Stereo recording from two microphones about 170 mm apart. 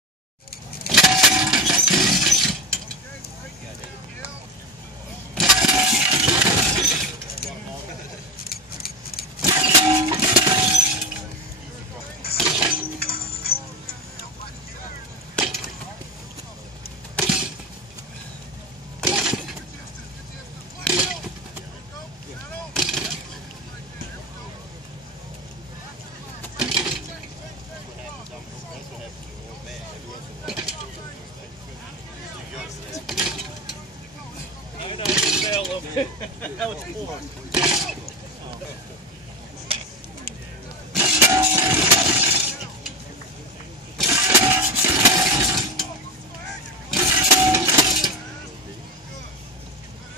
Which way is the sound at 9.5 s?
20° right (ahead or behind).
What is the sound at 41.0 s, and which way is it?
Coin, 15° right (ahead or behind).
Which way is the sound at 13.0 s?
60° left (ahead or behind).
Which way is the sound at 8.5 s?
65° left (ahead or behind).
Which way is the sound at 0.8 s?
Centre (ahead or behind).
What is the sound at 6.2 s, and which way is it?
Coin, 10° right (ahead or behind).